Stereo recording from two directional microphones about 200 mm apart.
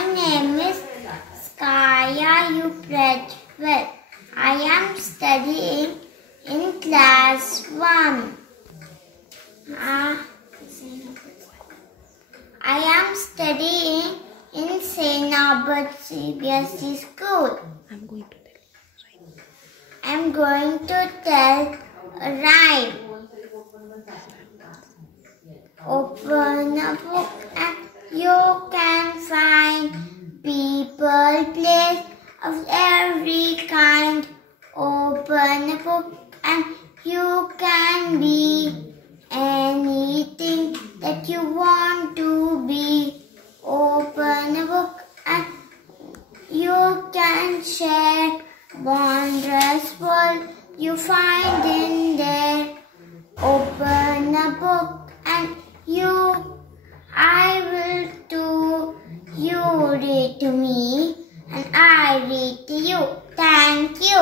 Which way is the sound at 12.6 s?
20° right (ahead or behind).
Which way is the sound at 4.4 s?
20° right (ahead or behind).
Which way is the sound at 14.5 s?
15° right (ahead or behind).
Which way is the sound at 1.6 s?
20° right (ahead or behind).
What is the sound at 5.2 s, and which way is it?
Child singing, 20° right (ahead or behind).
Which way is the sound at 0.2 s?
20° right (ahead or behind).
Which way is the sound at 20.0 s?
15° right (ahead or behind).